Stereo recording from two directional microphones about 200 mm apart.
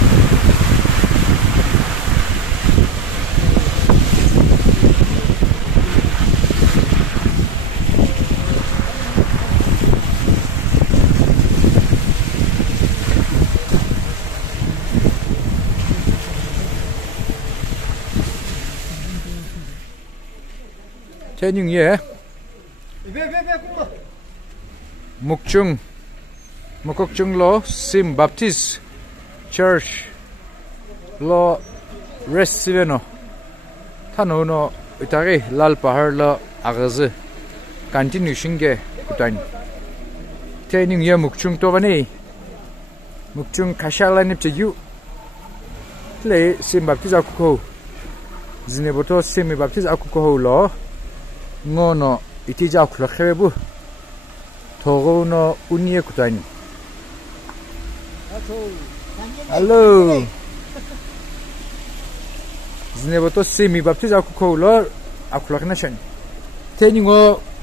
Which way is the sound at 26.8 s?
5° left (ahead or behind).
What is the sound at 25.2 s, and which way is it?
Speech, centre (ahead or behind).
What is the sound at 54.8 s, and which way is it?
Speech, 15° left (ahead or behind).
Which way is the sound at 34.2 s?
5° left (ahead or behind).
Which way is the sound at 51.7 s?
20° left (ahead or behind).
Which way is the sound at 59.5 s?
15° left (ahead or behind).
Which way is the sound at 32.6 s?
10° left (ahead or behind).